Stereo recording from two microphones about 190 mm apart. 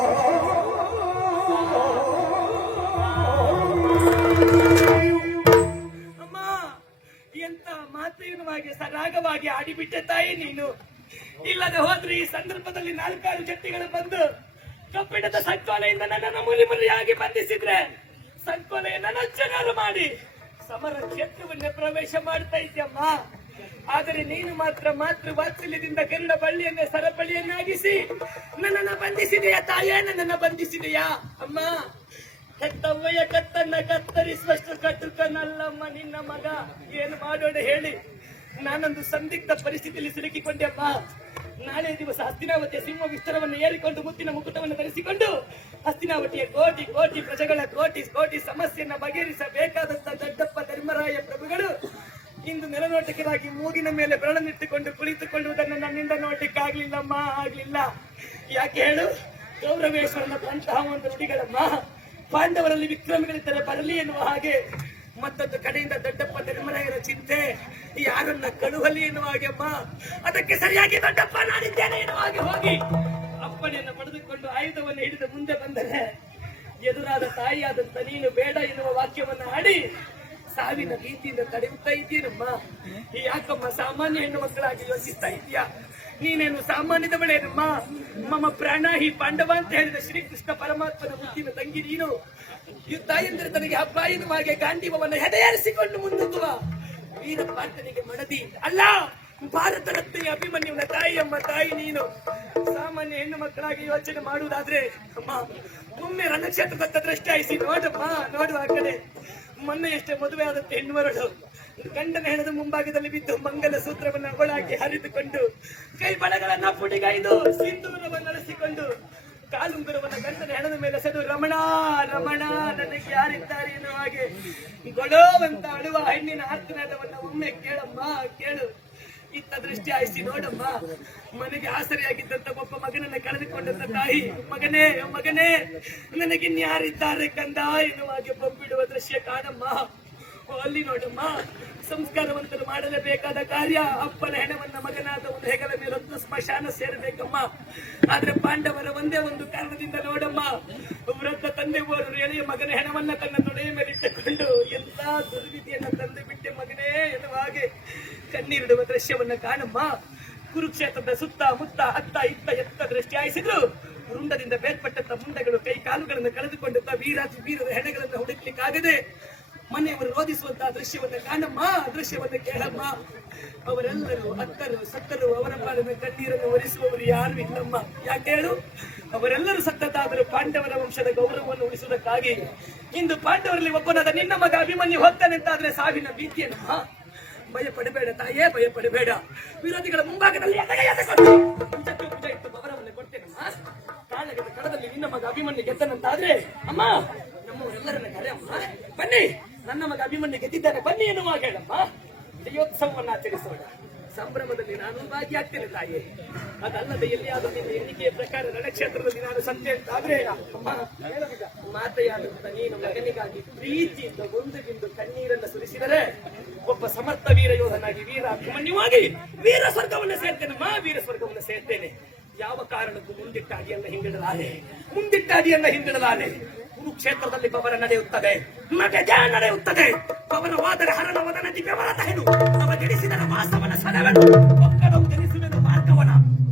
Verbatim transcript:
ಅಮ್ಮ, ಎಂತ ಮಾತೇನುವಾಗಿ ಸರಾಗವಾಗಿ ಆಡಿಬಿಟ್ಟೆ ತಾಯಿ ನೀನು. ಇಲ್ಲದೆ ಹೋದ್ರೆ ಈ ಸಂದರ್ಭದಲ್ಲಿ ನಾಲ್ಕಾರು ಜಟ್ಟಿಗಳು ಬಂದು ಕಬ್ಬಿಣದ ಸಂಕೋಲೆಯಿಂದ ನನ್ನನ್ನು ಮೂಲಿ ಮೂಲಿಯಾಗಿ ಬಂಧಿಸಿದ್ರೆ ಸಂಕೋಲೆಯನ್ನು ನಚ್ಚನಾರು ಮಾಡಿ ಸಮರ ಕ್ಷೇತ್ರವನ್ನೇ ಪ್ರವೇಶ ಮಾಡ್ತಾ ಇದ್ಯಮ್ಮ. ಆದರೆ ನೀನು ಮಾತ್ರ ಮಾತೃ ವಾತ್ಸಲ್ಯದಿಂದ ಗರುಡ ಬಳ್ಳಿಯನ್ನೇ ಸರಪಳಿಯನ್ನಾಗಿಸಿ ನನ್ನನ್ನು ಬಂಧಿಸಿದೆಯಾ ತಾಯೇ? ನನ್ನನ್ನು ಬಂಧಿಸಿದೆಯಾ ಅಮ್ಮ? ಹೆತ್ತವ್ವಯ ಕತ್ತನ್ನ ಕತ್ತರಿಸುವಷ್ಟು ಕಟ್ಟುಕನಲ್ಲಮ್ಮ ನಿನ್ನ ಮಗ. ಏನು ಮಾಡೋಣ ಹೇಳಿ? ನಾನೊಂದು ಸಂದಿಗ್ಧ ಪರಿಸ್ಥಿತಿಯಲ್ಲಿ ಸಿಲುಕಿಕೊಂಡೆಮ್ಮ. ನಾಳೆ ದಿವಸ ಹಸ್ತಿನಾವತಿಯ ಸಿಂಹ ವಿಸ್ತಾರವನ್ನು ಏರಿಕೊಂಡು ಮುತ್ತಿನ ಮುಕುಟವನ್ನು ಧರಿಸಿಕೊಂಡು ಹಸ್ತಿನಾವತಿಯ ಕೋಟಿ ಕೋಟಿ ಪ್ರಜೆಗಳ ಕೋಟಿ ಕೋಟಿ ಸಮಸ್ಯೆಯನ್ನು ಬಗೆಹರಿಸಬೇಕಾದಂತ ದೊಡ್ಡಪ್ಪ ಧರ್ಮರಾಯ ಪ್ರಭುಗಳು ಇಂದು ನೆಲನೋಟಕರಾಗಿ ಮೂಗಿನ ಮೇಲೆ ಬೆರಳನ್ನಿಟ್ಟುಕೊಂಡು ಕುಳಿತುಕೊಳ್ಳುವುದನ್ನು ನನ್ನಿಂದ ನೋಡಲಿಕ್ಕಾಗ್ಲಿಲ್ಲಮ್ಮ, ಆಗ್ಲಿಲ್ಲ. ಯಾಕೆ ಹೇಳು? ಗೌರವೇಶ್ವರನ ಅಂತಹ ಒಂದು ನುಡಿಗಳಮ್ಮ. ಪಾಂಡವರಲ್ಲಿ ವಿಕ್ರಮಿಗಳಿದ್ದರೆ ಬರಲಿ ಎನ್ನುವ ಹಾಗೆ. ಮತ್ತೊಂದು ಕಡೆಯಿಂದ ದೊಡ್ಡಪ್ಪ ಧರ್ಮರಾಯರ ಚಿಂತೆ ಯಾರನ್ನ ಕಳುಹಲಿ ಎನ್ನುವ ಹಾಗೆಮ್ಮ. ಅದಕ್ಕೆ ಸರಿಯಾಗಿ ದೊಡ್ಡಪ್ಪ ನಾನಿದ್ದೇನೆ ಎನ್ನುವ ಹಾಗೆ ಹೋಗಿ ಅಪ್ಪಣೆಯನ್ನು ಪಡೆದುಕೊಂಡು ಆಯುಧವನ್ನು ಹಿಡಿದು ಮುಂದೆ ಬಂದರೆ ಎದುರಾದ ತಾಯಿಯಾದಂತ ನೀನು ಬೇಡ ಎನ್ನುವ ವಾಕ್ಯವನ್ನು ಆಡಿ ಸಾವಿನ ಭೀತಿಯಿಂದ ತಡೆಯುತ್ತಾ ಇದ್ದೀನಮ್ಮ. ಯಾಕಮ್ಮ ಸಾಮಾನ್ಯ ಹೆಣ್ಣು ಮಕ್ಕಳಾಗಿ ಯೋಚಿಸ್ತಾ ಇದೀಯಾ? ನೀನೇನು ಸಾಮಾನ್ಯದವಳೇನಮ್ಮ? ಮಮ ಪ್ರಾಣ ಹಿ ಪಾಂಡವ ಅಂತ ಹೇಳಿದ ಶ್ರೀಕೃಷ್ಣ ಪರಮಾತ್ಮನ ಮುತ್ತಿನ ತಂಗಿ ನೀನು. ಯುದ್ಧ ಎಂದರೆ ತನಗೆ ಹಬ್ಬ ಎನ್ನುವಾಗೆ ಗಾಂಧೀವವನ್ನು ಹೆದೆಯರಿಸಿಕೊಂಡು ಮುನ್ನುಗ್ಗುವ ವೀರ ಪಾರ್ಥನಿಗೆ ಮಡದಿ ಅಲ್ಲ, ಭಾರತ ರತ್ನ ಅಭಿಮನ್ಯುವಿನ ತಾಯಿಯಮ್ಮ ತಾಯಿ ನೀನು. ಸಾಮಾನ್ಯ ಹೆಣ್ಣು ಮಕ್ಕಳಾಗಿ ಯೋಚನೆ ಮಾಡುವುದಾದ್ರೆ ಅಮ್ಮ, ಒಮ್ಮೆ ರಣಕ್ಷೇತ್ರದ ದೃಷ್ಟಿಯಾಯಿಸಿ ನೋಡಮ್ಮ, ನೋಡುವ ಆ ಕಡೆ. ಮೊನ್ನೆಯಷ್ಟೇ ಮದುವೆ ಆದಂತೆ ಹೆಣ್ಣುವರಳು ಗಂಡನ ಹೆಣದ ಮುಂಭಾಗದಲ್ಲಿ ಬಿದ್ದು ಮಂಗಲ ಸೂತ್ರವನ್ನು ಅವಳಾಗಿ ಹರಿದುಕೊಂಡು ಕೈ ಬಳೆಗಳನ್ನ ಪುಡಿಗೈದು ಸಿಂಧೂರವನ್ನು ನಡೆಸಿಕೊಂಡು ಕಾಲುಂಗುರವನ್ನು ಗಂಡನ ಹೆಣದ ಮೇಲೆ ಸೆದು ರಮಣ ರಮಣ ನನಗೆ ಯಾರಿದ್ದಾರೆ ಎನ್ನುವ ಹಾಗೆ ಗೊಡೋವಂತ ಅಳುವ ಹೆಣ್ಣಿನ ಆರ್ತನಾದವನ್ನ ಒಮ್ಮೆ ಕೇಳಮ್ಮ, ಕೇಳು. ಇತ್ತ ದೃಷ್ಟಿ ಆಯಿಸಿ ನೋಡಮ್ಮ, ಮನೆಗೆ ಆಸರೆಯಾಗಿದ್ದಂತ ಒಬ್ಬ ಮಗನನ್ನ ಕಳೆದುಕೊಂಡಂತ ತಾಯಿ ಮಗನೇ ಮಗನೇ ನನಗಿನ್ಯಾರಿದ್ದಾರೆ ಕಂದ ಎನ್ನುವ ಹಾಗೆ ಬೊಬ್ಬಿಡುವ ದೃಶ್ಯ ಕಾಣಮ್ಮ. ಅಲ್ಲಿ ನೋಡಮ್ಮ, ಸಂಸ್ಕಾರವಂತರು ಮಾಡಲೇಬೇಕಾದ ಕಾರ್ಯ ಅಪ್ಪನ ಹೆಣವನ್ನ ಮಗನಾದ ಒಂದು ಹೆಗಲ ಮೇಲೆ ಹೊತ್ತು ಸ್ಮಶಾನ ಸೇರಬೇಕಮ್ಮ. ಆದ್ರೆ ಪಾಂಡವರ ಒಂದೇ ಒಂದು ಕಾರಣದಿಂದ ನೋಡಮ್ಮ, ವೃದ್ಧ ತಂದೆ ಓರರು ಎಳೆಯ ಮಗನ ಹೆಣವನ್ನ ತನ್ನ ನೊಡೆಯ ಮೇಲೆ ಇಟ್ಟುಕೊಂಡು ಎಂತ ದುರ್ವಿಧಿಯನ್ನ ತಂದು ಬಿಟ್ಟೆ ಮಗನೇ ಎನ್ನುವ ಹಾಗೆ ಕಣ್ಣೀರಿಡುವ ದೃಶ್ಯವನ್ನ ಕಾಣಮ್ಮ. ಕುರುಕ್ಷೇತ್ರದ ಸುತ್ತ ಮುತ್ತ ಅತ್ತ ಇತ್ತ ಎತ್ತ ದೃಷ್ಟಿ ಆಯಿಸಿದ್ರು ರುಂಡದಿಂದ ಬೇರ್ಪಟ್ಟಂತ ಮುಂಡಗಳು ಕೈ ಕಾಲುಗಳನ್ನು ಕಳೆದುಕೊಂಡಂತ ವೀರಾಜಿ ವೀರದ ಹೆಣೆಗಳನ್ನು ಹುಡುಕ್ಲಿಕ್ಕಾಗದೆ ಮನೆಯವರು ರೋಧಿಸುವಂತಹ ದೃಶ್ಯವನ್ನ ಕಾಣಮ್ಮ, ದೃಶ್ಯವನ್ನ ಕೇಳಮ್ಮ. ಅವರೆಲ್ಲರೂ ಅತ್ತರು ಸತ್ತರು ಅವರ ಪಾಲಿನ ಕಣ್ಣೀರನ್ನು ಒರೆಸುವವರು ಯಾರು ಇಲ್ಲಮ್ಮ. ಯಾಕೆ ಹೇಳು? ಅವರೆಲ್ಲರೂ ಸತ್ತದ್ದಾದರೂ ಪಾಂಡವರ ವಂಶದ ಗೌರವವನ್ನು ಉಳಿಸುವುದಕ್ಕಾಗಿ ಇಂದು ಪಾಂಡವರಲ್ಲಿ ಒಬ್ಬನಾದ ನಿನ್ನ ಮಗ ಅಭಿಮನ್ಯು ಹೋಗ್ತಾನೆ ಅಂತಾದ್ರೆ ಸಾವಿನ ಭೀತಿಯನ್ನಮ್ಮ. ಭಯ ಪಡಬೇಡ ತಾಯೇ, ಭಯ ಪಡಬೇಡ. ವಿರೋಧಿಗಳ ಮುಂಭಾಗದಲ್ಲಿ ಅವರವನ್ನೇ ಕೊಡ್ತೇನಮ್ಮ. ಕಾಳಗದ ಕಡದಲ್ಲಿ ನಿನ್ನ ಮಗ ಅಭಿಮನ್ಯು ಗೆದ್ದನಂತಾದ್ರೆ ಅಮ್ಮ ನಮ್ಮವರೆಲ್ಲರನ್ನ ಕರೆಯಮ್ಮ, ಬನ್ನಿ ನನ್ನ ಮಗ ಅಭಿಮನ್ಯು ಗೆದ್ದಿದ್ದಾನೆ ಬನ್ನಿ ಎನ್ನುವ ಹೇಳಮ್ಮ. ಜಯೋತ್ಸವವನ್ನು ಆಚರಿಸೋಣ, ಸಂಭ್ರಮದಲ್ಲಿ ನಾನು ಭಾಗಿಯಾಗ್ತೇನೆ ತಾಯಿ. ಅದಲ್ಲದೆ ಎಲ್ಲಿಯಾದರೂ ನಿನ್ನ ಎಣಿಕೆಯ ಪ್ರಕಾರ ರಣಕ್ಷೇತ್ರದಲ್ಲಿ ನಾನು ಸಂತೆ ಅಂತಾದ್ರೆ ಅಮ್ಮ ಮಾತೆಯಾದಂತ ನೀನು ಮಗನಿಗಾಗಿ ಪ್ರೀತಿಯಿಂದ ಒಂದು ಬಿಂದು ಕಣ್ಣೀರನ್ನು ಸುರಿಸಿದರೆ ಒಬ್ಬ ಸಮರ್ಥ ವೀರ ಯೋಧನಾಗಿ ವೀರ ಅಭಿಮನ್ಯುವಾಗಿ ವೀರ ಸ್ವರ್ಗವನ್ನು ಸೇರ್ತೇನಮ್ಮ, ವೀರ ಸ್ವರ್ಗವನ್ನು ಸೇರ್ತೇನೆ. ಯಾವ ಕಾರಣಕ್ಕೂ ಮುಂದಿಟ್ಟಾಡಿಯನ್ನ ಹಿಂದಿಡಲಾರೆ, ಮುಂದಿಟ್ಟಾಡಿಯನ್ನ ಹಿಂದಿಡಲಾರೆ. ಕುರುಕ್ಷೇತ್ರದಲ್ಲಿ ಪವನ ನಡೆಯುತ್ತದೆ, ನಟಜ ನಡೆಯುತ್ತದೆ. ಪವನವಾದರ ಹರಣ ವದನ ದಿವ್ಯವರ ತಹೆನು ಅವ ಜಡಿಸಿದ ವಾಸವನ ಸಲವನು ಒಕ್ಕಡವು ಜನಿಸುವೆನು ಮಾರ್ಗವನ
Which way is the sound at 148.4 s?
Centre (ahead or behind).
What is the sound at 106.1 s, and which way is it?
A man's voice, centre (ahead or behind).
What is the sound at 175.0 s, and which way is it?
A man's voice, centre (ahead or behind).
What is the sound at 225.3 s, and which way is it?
A man's voice, 5° right (ahead or behind).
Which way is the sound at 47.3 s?
Centre (ahead or behind).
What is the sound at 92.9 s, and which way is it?
A man's voice, centre (ahead or behind).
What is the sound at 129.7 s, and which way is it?
A man's voice, centre (ahead or behind).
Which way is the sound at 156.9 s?
Centre (ahead or behind).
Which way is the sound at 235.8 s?
Centre (ahead or behind).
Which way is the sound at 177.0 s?
Centre (ahead or behind).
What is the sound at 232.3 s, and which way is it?
Speech, 20° left (ahead or behind).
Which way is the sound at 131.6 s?
Centre (ahead or behind).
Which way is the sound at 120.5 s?
Centre (ahead or behind).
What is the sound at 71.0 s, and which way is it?
Music, 5° right (ahead or behind).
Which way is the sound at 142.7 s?
Centre (ahead or behind).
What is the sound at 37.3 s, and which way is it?
A man's voice, centre (ahead or behind).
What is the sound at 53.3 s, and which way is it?
A man's voice, centre (ahead or behind).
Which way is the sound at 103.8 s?
Centre (ahead or behind).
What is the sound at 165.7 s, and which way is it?
A man's voice, centre (ahead or behind).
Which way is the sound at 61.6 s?
Centre (ahead or behind).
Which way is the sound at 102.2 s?
20° left (ahead or behind).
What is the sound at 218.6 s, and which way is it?
A man's voice, centre (ahead or behind).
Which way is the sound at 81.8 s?
Centre (ahead or behind).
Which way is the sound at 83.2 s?
Centre (ahead or behind).